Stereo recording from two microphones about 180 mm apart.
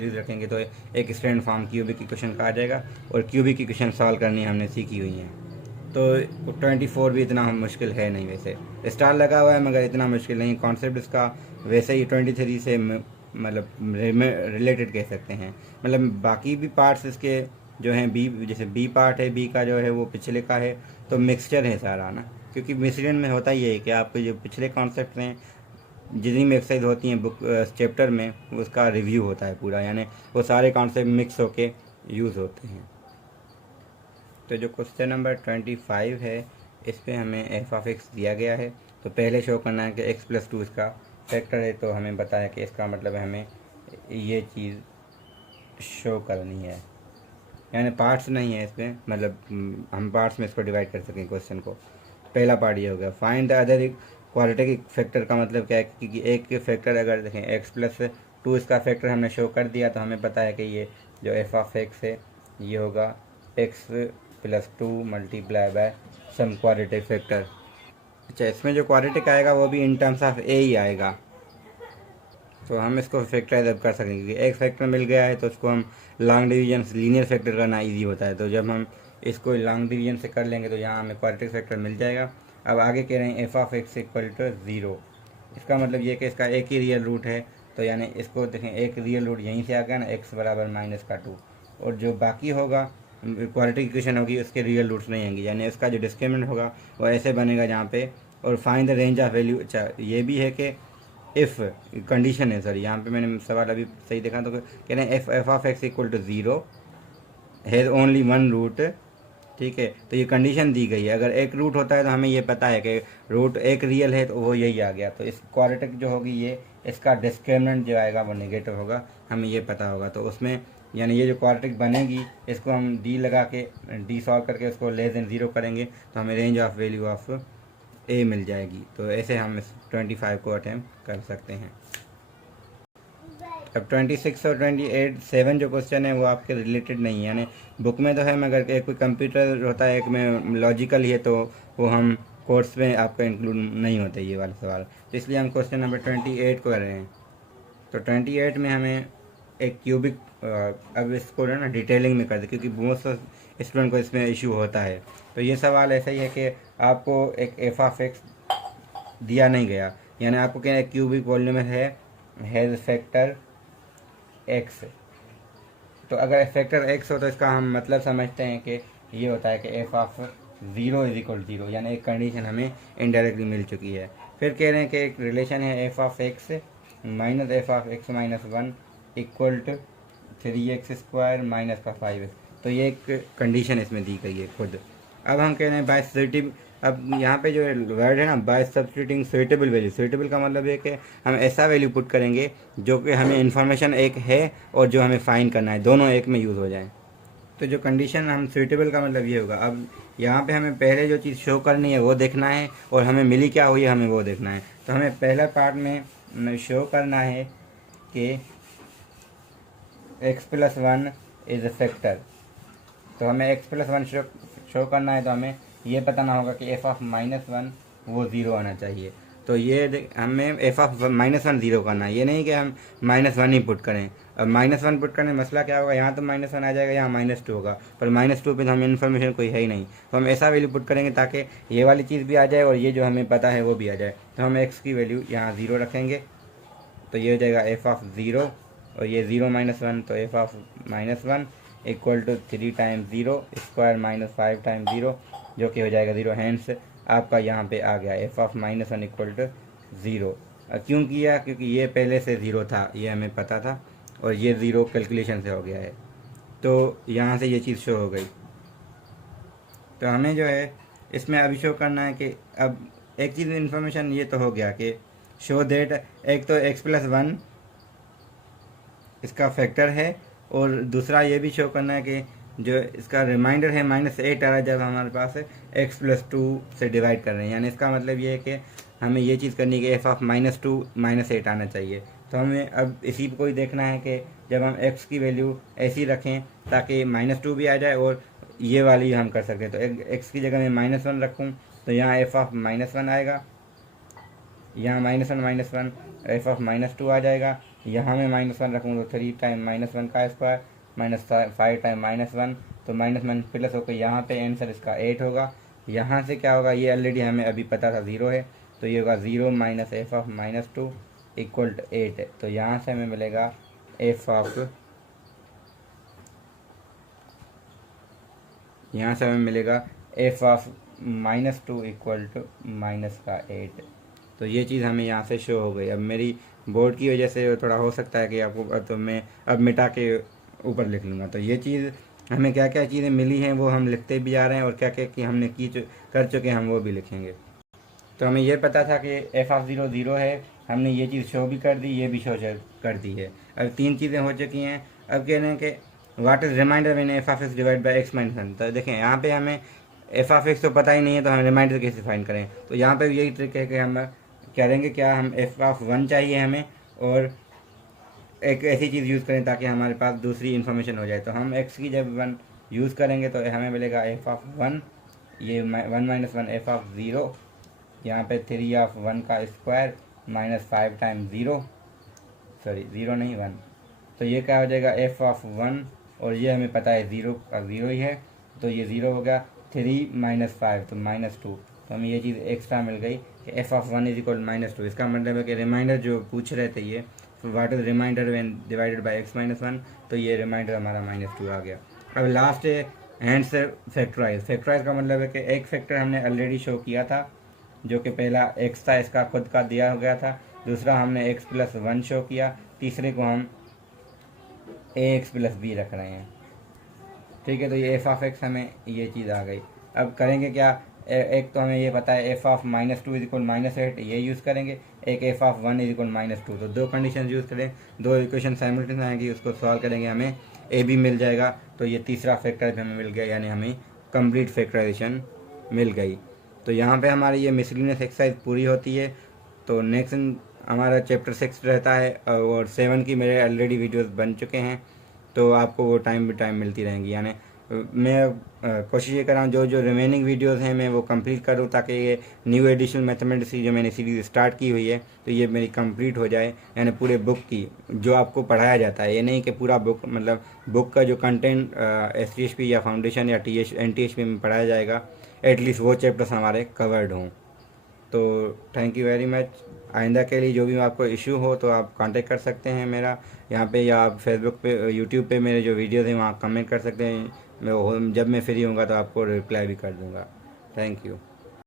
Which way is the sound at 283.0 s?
60° right (ahead or behind).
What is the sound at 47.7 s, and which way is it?
Speech, 65° right (ahead or behind).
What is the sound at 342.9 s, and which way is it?
A man's voice, 65° right (ahead or behind).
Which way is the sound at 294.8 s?
60° right (ahead or behind).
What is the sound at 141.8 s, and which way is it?
Speech, 55° right (ahead or behind).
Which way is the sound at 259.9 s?
60° right (ahead or behind).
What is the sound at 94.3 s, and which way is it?
Speech, 65° right (ahead or behind).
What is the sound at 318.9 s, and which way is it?
Speech, 55° right (ahead or behind).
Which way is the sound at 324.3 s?
70° right (ahead or behind).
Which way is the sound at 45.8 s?
55° right (ahead or behind).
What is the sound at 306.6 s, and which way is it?
Speech, 60° right (ahead or behind).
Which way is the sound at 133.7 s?
60° right (ahead or behind).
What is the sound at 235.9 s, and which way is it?
Speech, 65° right (ahead or behind).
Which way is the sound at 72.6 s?
55° right (ahead or behind).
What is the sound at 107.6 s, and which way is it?
Speech, 55° right (ahead or behind).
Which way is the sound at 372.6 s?
55° right (ahead or behind).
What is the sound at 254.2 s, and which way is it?
Speech, 70° right (ahead or behind).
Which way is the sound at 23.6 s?
55° right (ahead or behind).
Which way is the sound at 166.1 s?
55° right (ahead or behind).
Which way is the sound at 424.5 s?
65° right (ahead or behind).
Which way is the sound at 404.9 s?
55° right (ahead or behind).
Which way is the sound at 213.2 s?
55° right (ahead or behind).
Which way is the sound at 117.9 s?
50° right (ahead or behind).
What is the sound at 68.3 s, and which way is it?
Speech, 55° right (ahead or behind).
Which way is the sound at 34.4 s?
50° right (ahead or behind).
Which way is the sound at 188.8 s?
50° right (ahead or behind).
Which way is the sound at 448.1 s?
55° right (ahead or behind).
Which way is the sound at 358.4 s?
60° right (ahead or behind).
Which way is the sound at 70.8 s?
55° right (ahead or behind).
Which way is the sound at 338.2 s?
65° right (ahead or behind).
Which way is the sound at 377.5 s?
50° right (ahead or behind).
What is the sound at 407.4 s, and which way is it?
Speech, 55° right (ahead or behind).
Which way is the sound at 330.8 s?
60° right (ahead or behind).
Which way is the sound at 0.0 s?
70° right (ahead or behind).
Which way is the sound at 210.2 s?
55° right (ahead or behind).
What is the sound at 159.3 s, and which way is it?
Speech, 60° right (ahead or behind).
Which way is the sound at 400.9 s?
60° right (ahead or behind).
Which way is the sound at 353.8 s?
70° right (ahead or behind).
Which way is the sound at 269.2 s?
55° right (ahead or behind).